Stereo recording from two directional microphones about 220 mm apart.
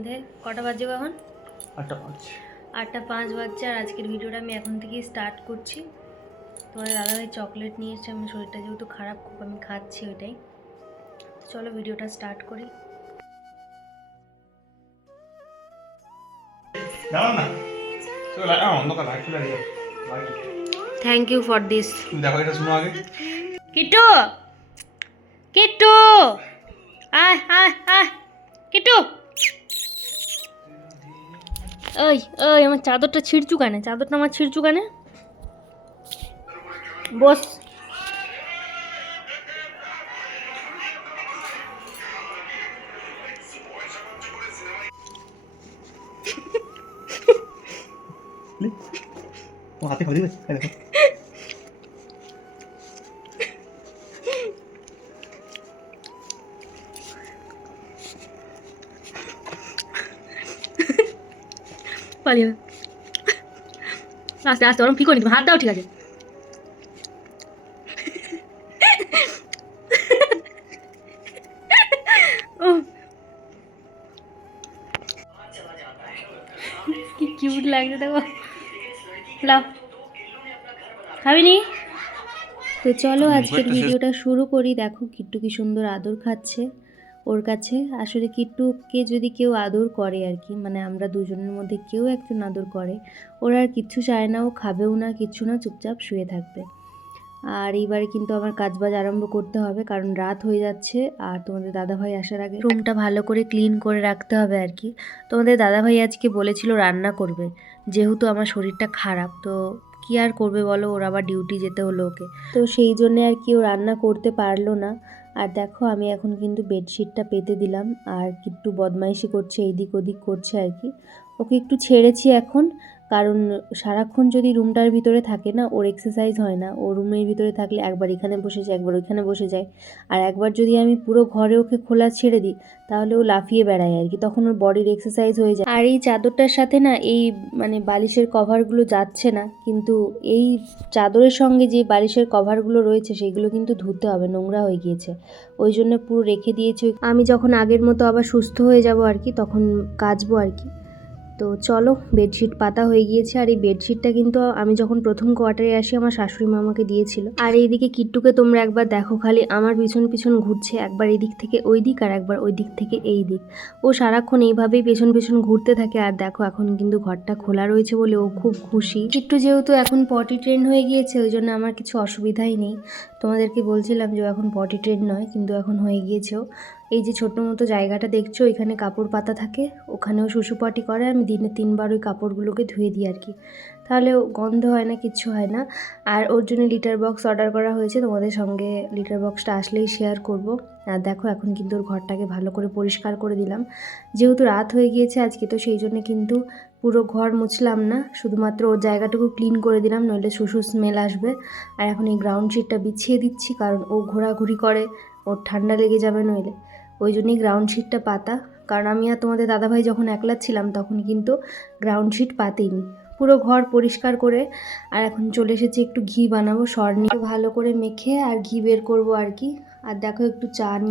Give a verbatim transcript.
কটা বাজে এখন? আটটা পাঁচ আটটা পাঁচ বাজছে। আর আজকের ভিডিওটা আমি এখন থেকেই স্টার্ট করছি। তোমাদের দাদাভাই চকলেট নিয়ে এসেছে, আমার শরীরটা যেহেতু খারাপ খুব, আমি খাচ্ছি ওইটাই। চলো ভিডিওটা স্টার্ট করি। Thank you for this. দেখো এটা শুনো আগে। কিট্টু কিট্টু আয় আয় আয় কিট্টু। ওই ওই আমার চাদরটা ছিঁড়ছু কেন? চাদরটা আমার ছিঁড়ছু কেন? বস। হাতে খড়ি দেখো পালিয়ে আস্তে আস্তে ওরম কি করি? তুমি হাত দাও, ঠিক আছে? ও কি কিউট লাগছে দেখো। লাভ খাবিনি তো চলো আজকের ভিডিওটা শুরু করি। দেখো কিট্টু কি সুন্দর আদর খাচ্ছে ওর কাছে। আসলে কিট্টুকে যদি কেউ আদর করে আর কি, মানে আমরা দুজনের মধ্যে কেউ একজন আদর করে, ওর আর কিচ্ছু চায় না, ও খাবেও না কিচ্ছু না, চুপচাপ শুয়ে থাকবে। আর এইবারে কিন্তু আমার কাজবাজ আরম্ভ করতে হবে, কারণ রাত হয়ে যাচ্ছে। আর তোমাদের দাদাভাই আসার আগে রুমটা ভালো করে ক্লিন করে রাখতে হবে আর কি। তোমাদের দাদাভাই আজকে বলেছিল রান্না করবে, যেহেতু আমার শরীরটা খারাপ, তো কি আর করবে বলো, ওর আবার ডিউটি যেতে হলো ওকে, তো সেই জন্যে আর কি ও রান্না করতে পারলো না। আর দেখো আমি এখন কিন্তু বেডশিটটা পেতে দিলাম, আর একটু বদমাইশি করছে, এইদিক ওদিক করছে আর কি। ওকে একটু ছেড়েছি এখন, কারণ সারাক্ষণ যদি রুমটার ভিতরে থাকে না, ওর এক্সারসাইজ হয় না। ও রুমের ভিতরে থাকলে একবার এখানে বসে যায়, একবার ওইখানে বসে যায়। আর একবার যদি আমি পুরো ঘরে ওকে খোলা ছেড়ে দিই, তাহলে ও লাফিয়ে বেড়ায় আর কি, তখন ওর বডির এক্সারসাইজ হয়ে যায়। আর এই চাদরটার সাথে না এই মানে বালিশের কভারগুলো যাচ্ছে না, কিন্তু এই চাদরের সঙ্গে যে বালিশের কভারগুলো রয়েছে সেগুলো কিন্তু ধুতে হবে, নোংরা হয়ে গিয়েছে, ওই জন্য পুরো রেখে দিয়েছি। আমি যখন আগের মতো আবার সুস্থ হয়ে যাব আর কি, তখন কাচবো আর কি। তো চলো বেডশিট পাতা হয়ে গিয়েছে। আর এই বেডশিটটা কিন্তু আমি যখন প্রথম কোয়ার্টারে আসি আমার শাশুড়ি মা আমাকে দিয়েছিল। আর এইদিকে কিট্টুকে তোমরা একবার দেখো, খালি আমার পিছন পিছন ঘুরছে, একবার এই দিক থেকে ওই দিক আর একবার ওই দিক থেকে এই দিক। ও সারাক্ষণ এইভাবেই পেছন পেছন ঘুরতে থাকে। আর দেখো এখন কিন্তু ঘরটা খোলা রয়েছে বলে ও খুব খুশি। কিট্টু যেহেতু এখন পটি ট্রেন হয়ে গিয়েছে, ওই জন্য আমার কিছু অসুবিধাই নেই। তোমাদেরকে বলছিলাম যে এখন পটি ট্রেন নয়, কিন্তু এখন হয়ে গিয়েছেও। এই যে ছোটো মতো জায়গাটা দেখছো, এখানে কাপড় পাতা থাকে, ওখানেও শুশুপটি করে। আমি দিনে তিনবার ওই কাপড়গুলোকে ধুয়ে দিই আর কি, তাহলে গন্ধ হয় না, কিচ্ছু হয় না। আর ওর জন্য লিটার বক্স অর্ডার করা হয়েছে, তোমাদের সঙ্গে লিটার বক্সটা আসলেই শেয়ার করব। আর দেখো এখন কিন্তু ওর ঘরটাকে ভালো করে পরিষ্কার করে দিলাম, যেহেতু রাত হয়ে গিয়েছে আজকে, তো সেই জন্য কিন্তু পুরো ঘর মুছলাম না, শুধুমাত্র ওর জায়গাটুকু ক্লিন করে দিলাম, নইলে শুশু স্মেল আসবে। আর এখন এই গ্রাউন্ড শিটটা বিছিয়ে দিচ্ছি, কারণ ও ঘোরাঘুরি করে, ওর ঠান্ডা লেগে যাবে নইলে, ওই জন্যই গ্রাউন্ড শিটটা পাতা। কারণ আমি আর তোমাদের দাদাভাই যখন একলা ছিলাম তখন কিন্তু গ্রাউন্ড শিট পাতিনি, পুরো ঘর পরিষ্কার করে। আর এখন চলে এসেছি একটু ঘি বানাবো, সর নিয়ে ভালো করে মেখে আর ঘি বের করবো আর কি। আর দেখো একটু চা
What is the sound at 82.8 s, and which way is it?
Speech, 10° right (ahead or behind).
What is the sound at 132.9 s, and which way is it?
A woman's voice, 10° right (ahead or behind).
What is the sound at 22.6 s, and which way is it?
A woman's voice, 10° left (ahead or behind).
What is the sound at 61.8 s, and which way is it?
Hiccup, 15° left (ahead or behind).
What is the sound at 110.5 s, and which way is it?
Speech, 5° right (ahead or behind).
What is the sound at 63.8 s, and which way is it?
Speech, 15° left (ahead or behind).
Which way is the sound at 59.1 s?
10° left (ahead or behind).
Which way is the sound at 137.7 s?
20° right (ahead or behind).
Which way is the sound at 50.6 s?
5° left (ahead or behind).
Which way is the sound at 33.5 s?
5° right (ahead or behind).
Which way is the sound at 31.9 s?
20° left (ahead or behind).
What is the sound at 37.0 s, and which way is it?
Speech, 5° right (ahead or behind).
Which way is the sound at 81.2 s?
10° left (ahead or behind).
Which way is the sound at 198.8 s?
15° right (ahead or behind).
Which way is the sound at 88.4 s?
5° right (ahead or behind).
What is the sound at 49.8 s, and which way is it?
Speech, 35° left (ahead or behind).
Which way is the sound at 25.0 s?
15° left (ahead or behind).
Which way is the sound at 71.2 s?
15° left (ahead or behind).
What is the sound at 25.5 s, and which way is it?
A woman's voice, 15° left (ahead or behind).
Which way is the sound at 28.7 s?
5° left (ahead or behind).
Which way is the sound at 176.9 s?
10° right (ahead or behind).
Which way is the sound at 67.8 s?
15° left (ahead or behind).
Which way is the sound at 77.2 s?
Centre (ahead or behind).